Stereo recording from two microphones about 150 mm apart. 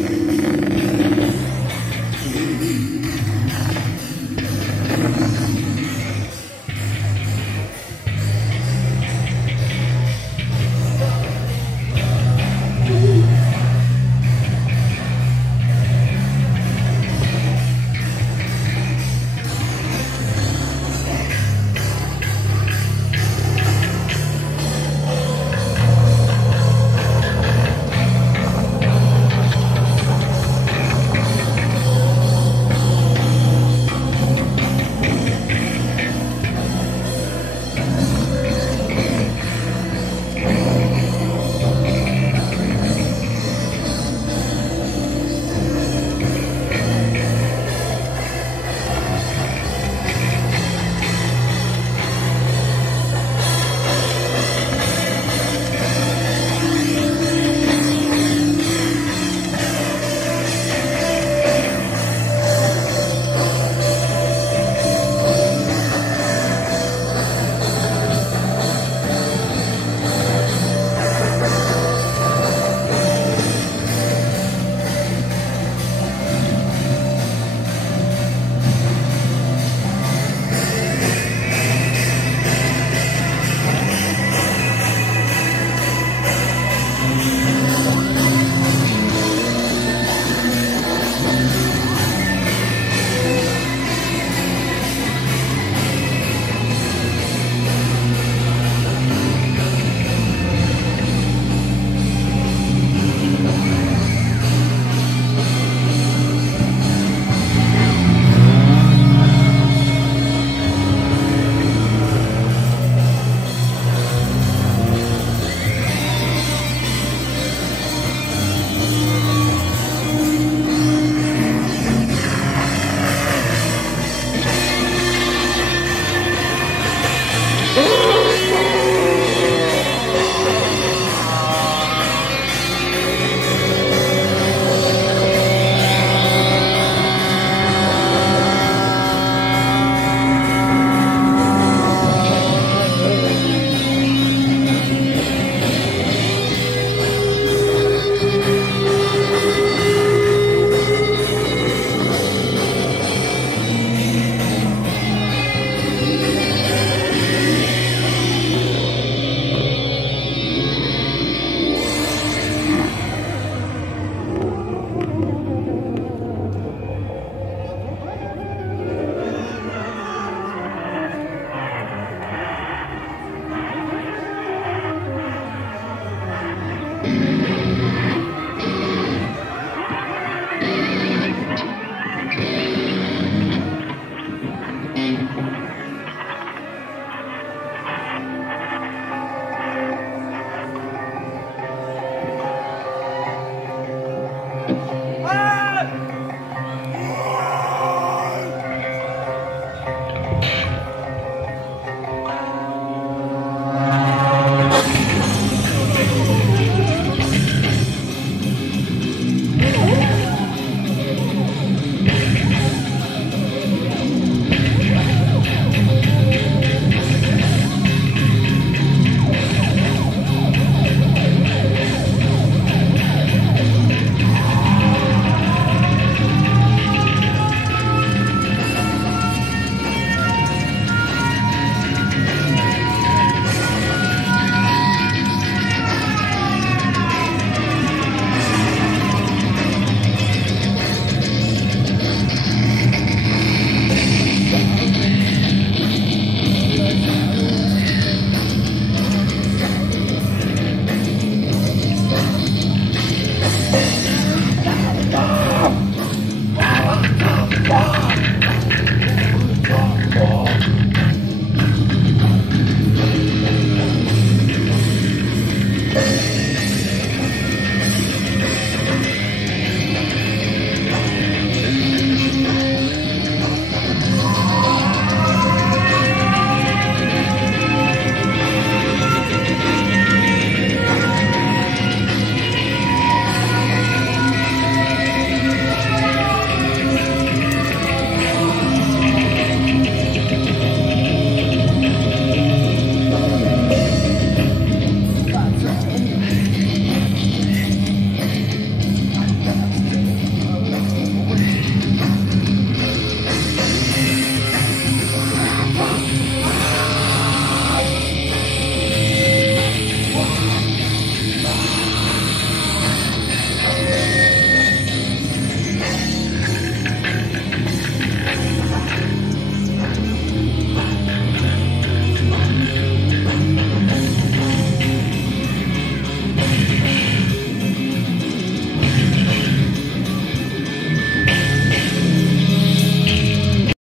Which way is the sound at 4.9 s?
15° right (ahead or behind).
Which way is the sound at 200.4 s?
40° right (ahead or behind).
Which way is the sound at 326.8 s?
40° right (ahead or behind).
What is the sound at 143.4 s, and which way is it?
Music, 55° left (ahead or behind).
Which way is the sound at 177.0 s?
5° right (ahead or behind).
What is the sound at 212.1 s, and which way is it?
Music, 55° right (ahead or behind).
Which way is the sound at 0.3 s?
5° left (ahead or behind).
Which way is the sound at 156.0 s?
70° left (ahead or behind).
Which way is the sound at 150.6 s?
15° left (ahead or behind).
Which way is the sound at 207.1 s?
45° right (ahead or behind).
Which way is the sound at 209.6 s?
55° right (ahead or behind).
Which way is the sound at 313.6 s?
25° right (ahead or behind).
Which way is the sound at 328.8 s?
40° right (ahead or behind).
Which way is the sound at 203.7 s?
35° right (ahead or behind).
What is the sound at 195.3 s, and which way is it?
Music, 10° left (ahead or behind).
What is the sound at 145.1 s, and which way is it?
Music, 35° left (ahead or behind).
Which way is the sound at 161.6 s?
20° left (ahead or behind).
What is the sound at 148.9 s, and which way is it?
Music, centre (ahead or behind).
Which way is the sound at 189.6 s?
5° left (ahead or behind).